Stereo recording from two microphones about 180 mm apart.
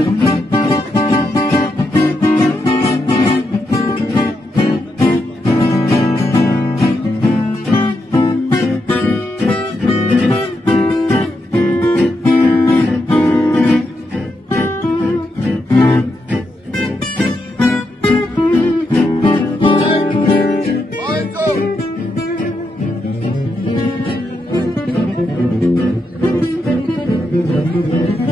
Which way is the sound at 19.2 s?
30° left (ahead or behind).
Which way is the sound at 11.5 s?
15° left (ahead or behind).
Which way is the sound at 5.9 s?
15° left (ahead or behind).